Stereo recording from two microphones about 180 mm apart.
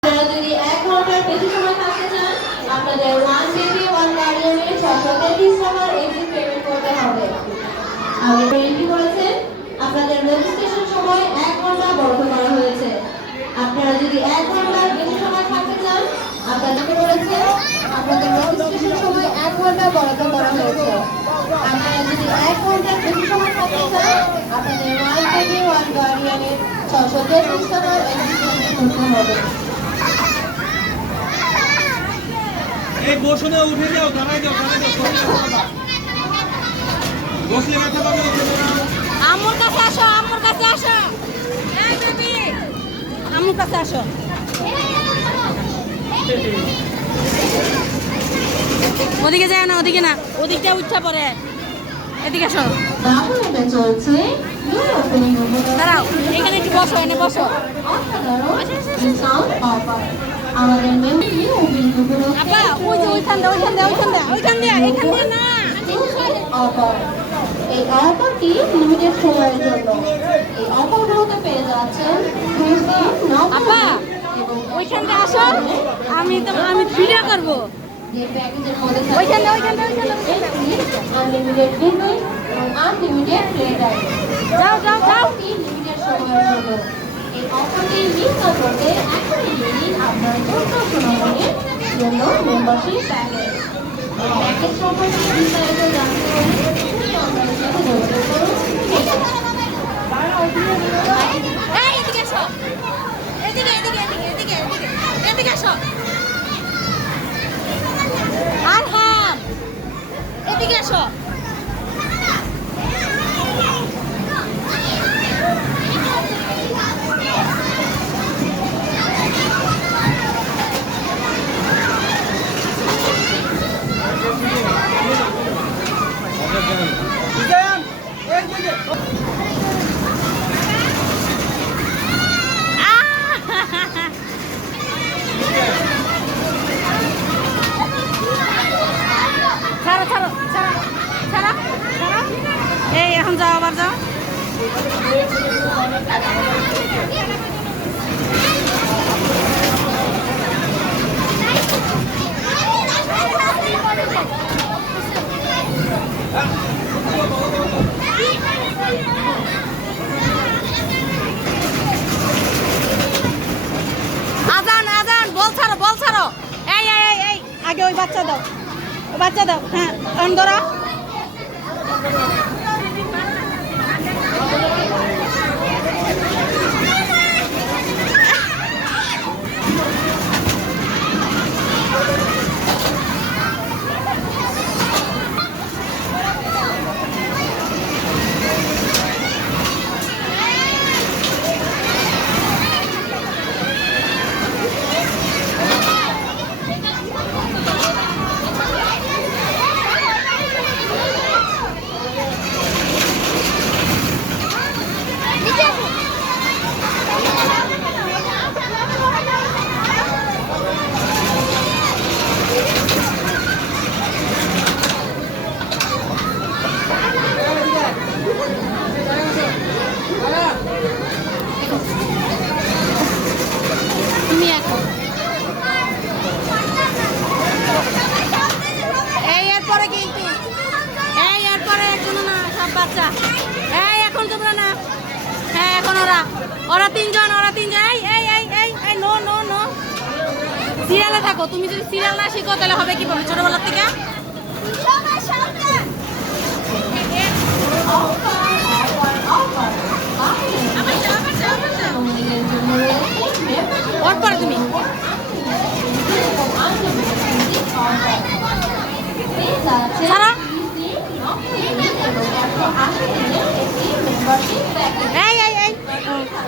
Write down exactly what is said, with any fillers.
আপনারা যদি এক ঘন্টার বেশি সময় থাকতে চান আপনাদের ওয়ান বেবি ওয়ান গার্ডিয়ানের ছশো তেত্রিশ টাকার এক্সিট পেমেন্ট করতে হবে। আগে এন্ট্রি করেছেন আপনাদের রেজিস্ট্রেশন সময় এক ঘন্টা বর্ধ করা হয়েছে। আপনারা যদি এক ঘন্টার বেশি সময় থাকতে চান আপনাদের বলেছে আপনাদের রেজিস্ট্রেশন সময় এক ঘন্টা বরাদ্দ করা হয়েছে। আপনারা যদি এক ঘন্টার বেশি সময় থাকতে চান আপনাদের ওয়ান বেবি ওয়ান গার্ডিয়ানের ছশো তেত্রিশ টাকার এক্সিট পেমেন্ট করতে হবে। এই বসনে উঠে যাও, দাঁড়াই যাও, দাঁড়াই যাও, বসলে ব্যথা পাবে। আমার কাছে আসো, আমার কাছে আসো, এই বেবি আমার কাছে আসো। ওদিকে যায় না, ওদিকে না, ওদিকটা উঠা পড়ে, এদিকে আসো। চলছে দাঁড়াও, এখানে একটু বসো, এনে বসো। আমাদের আপা ওই যে ওইখান দে ওইখান দে ওইখান দে ওইখান দে এখান দে না। এই অফারটি লিমিটেড সময়ের জন্য। এই অফারগুলোতে পেয়ে যাচ্ছেন আপা ওইখান দে আসো, আমি তো আমি ভিডিও করব। যে প্যাকেজের মধ্যে ওইখান দে ওইখান দে ওইখান দে আনলিমিটেড বিল আনলিমিটেড প্লে টাইম। যাও যাও যাও, লিমিটেড সময়ের জন্য। এই অফারটি মিস না করতে এখনই নিন আপনার চৌদ্দশো নম্বরের জন্য মেম্বারশিপ প্যাকেজ। এই প্যাকেজ সম্পর্কে বিস্তারিত জানতে হলে আমাদের সাথে যোগাযোগ করুন। এই এদিকে আসো, এদিকে এদিকে এদিকে এদিকে এদিকে এদিকে আসো। আর হাম এদিকে আসো। এই এখন যাও, আবার যাও। আজান আজান বল ছাড়ো, বল ছাড়ো। এই এই এই আগে ওই বাচ্চা দাও, ওই বাচ্চা দাও। হ্যাঁ ধরো। এখন তোমরা না, হ্যাঁ এখন ওরা ওরা তিনজন ওরা তিনজন এই এই এই এই এই নো নো নো সিরিয়ালে থাকো। তুমি যদি সিরিয়াল না শিখো তাহলে হবে কিভাবে ছোটবেলার থেকে? ওর পরে তুমি সারা এই এই এই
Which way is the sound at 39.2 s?
20° left (ahead or behind).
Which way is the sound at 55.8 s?
15° left (ahead or behind).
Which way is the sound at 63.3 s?
20° left (ahead or behind).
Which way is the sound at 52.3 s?
10° right (ahead or behind).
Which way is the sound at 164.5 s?
15° left (ahead or behind).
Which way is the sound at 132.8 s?
Centre (ahead or behind).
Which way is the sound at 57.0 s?
30° left (ahead or behind).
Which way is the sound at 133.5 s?
5° right (ahead or behind).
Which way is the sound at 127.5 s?
10° right (ahead or behind).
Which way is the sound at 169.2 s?
5° left (ahead or behind).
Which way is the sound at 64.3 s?
35° left (ahead or behind).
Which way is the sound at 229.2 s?
25° right (ahead or behind).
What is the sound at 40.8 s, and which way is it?
A child's voice, 50° left (ahead or behind).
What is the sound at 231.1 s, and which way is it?
Vehicle, 20° right (ahead or behind).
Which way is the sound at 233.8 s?
10° right (ahead or behind).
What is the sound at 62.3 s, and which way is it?
Speech, 40° left (ahead or behind).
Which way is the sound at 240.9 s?
10° right (ahead or behind).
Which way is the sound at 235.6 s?
5° right (ahead or behind).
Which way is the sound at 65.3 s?
60° left (ahead or behind).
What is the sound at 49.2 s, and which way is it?
A woman's voice, 60° left (ahead or behind).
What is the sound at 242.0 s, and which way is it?
Speech, centre (ahead or behind).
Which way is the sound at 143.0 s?
5° right (ahead or behind).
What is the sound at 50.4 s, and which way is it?
Speech, 35° left (ahead or behind).